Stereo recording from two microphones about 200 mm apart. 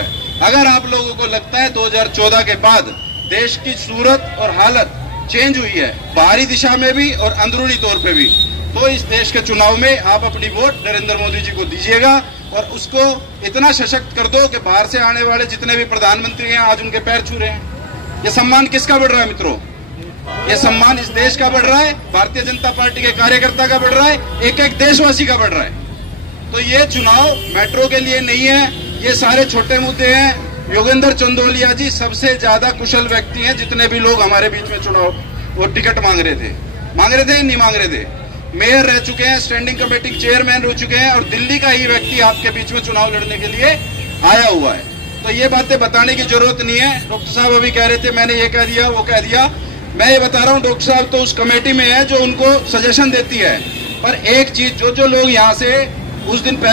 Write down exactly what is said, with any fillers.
अगर आप लोगों को लगता है दो हज़ार चौदह के बाद देश की सूरत और हालत चेंज हुई है, बाहरी दिशा में भी और अंदरूनी तौर पे भी, तो इस देश के चुनाव में आप अपनी वोट नरेंद्र मोदी जी को दीजिएगा और उसको इतना सशक्त कर दो कि बाहर से आने वाले जितने भी प्रधानमंत्री हैं आज उनके पैर छू रहे हैं। ये सम्मान किसका बढ़ रहा है मित्रों? ये सम्मान इस देश का बढ़ रहा है, भारतीय जनता पार्टी के कार्यकर्ता का बढ़ रहा है, एक एक देशवासी का बढ़ रहा है। तो ये चुनाव मेट्रो के लिए नहीं है, ये सारे छोटे मुद्दे हैं। योगेंद्र चंदोलिया जी सबसे ज्यादा कुशल व्यक्ति हैं, जितने भी लोग हमारे बीच में चुनाव वो टिकट मांग रहे थे, मांग रहे थे नहीं मांग रहे थे, मेयर रह चुके हैं, स्टैंडिंग कमेटी चेयरमैन रह चुके हैं और दिल्ली का ही व्यक्ति आपके बीच में चुनाव लड़ने के लिए आया हुआ है। तो ये बातें बताने की जरूरत नहीं है। डॉक्टर साहब अभी कह रहे थे मैंने ये कह दिया वो कह दिया, मैं ये बता रहा हूँ डॉक्टर साहब तो उस कमेटी में है जो उनको सजेशन देती है। पर एक चीज, जो जो लोग यहाँ से उस दिन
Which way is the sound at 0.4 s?
50° right (ahead or behind).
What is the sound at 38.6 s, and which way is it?
A man's voice, 50° right (ahead or behind).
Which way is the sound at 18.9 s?
50° right (ahead or behind).